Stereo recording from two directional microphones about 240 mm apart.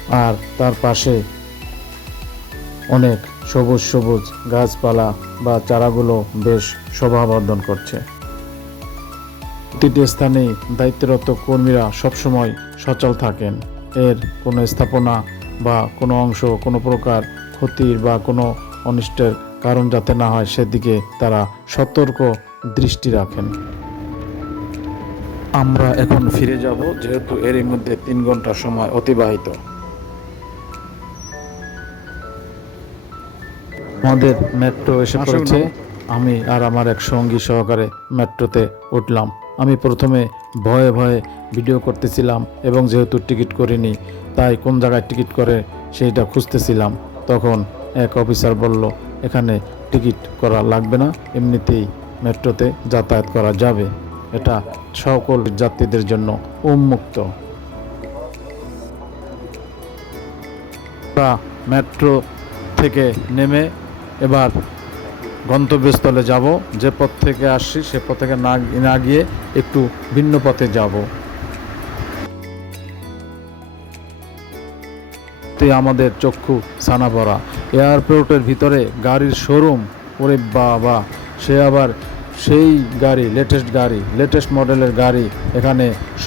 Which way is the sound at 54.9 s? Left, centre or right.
Left.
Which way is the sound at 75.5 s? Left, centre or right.
Left.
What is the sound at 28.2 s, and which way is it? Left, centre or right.
Speech, left.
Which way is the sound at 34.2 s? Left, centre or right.
Left.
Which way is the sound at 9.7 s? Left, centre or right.
Left.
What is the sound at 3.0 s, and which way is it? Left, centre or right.
Speech, left.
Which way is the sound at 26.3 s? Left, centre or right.
Left.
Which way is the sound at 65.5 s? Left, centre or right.
Left.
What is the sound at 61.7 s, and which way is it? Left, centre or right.
Speech, left.